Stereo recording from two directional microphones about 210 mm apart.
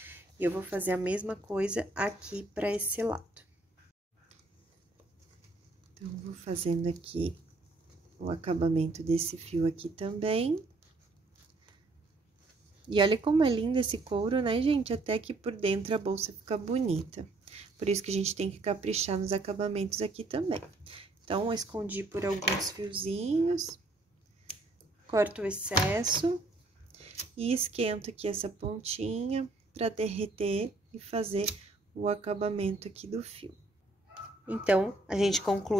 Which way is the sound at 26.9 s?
30° right (ahead or behind).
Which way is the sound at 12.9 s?
20° right (ahead or behind).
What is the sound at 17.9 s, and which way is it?
Speech, 30° right (ahead or behind).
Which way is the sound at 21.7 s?
5° right (ahead or behind).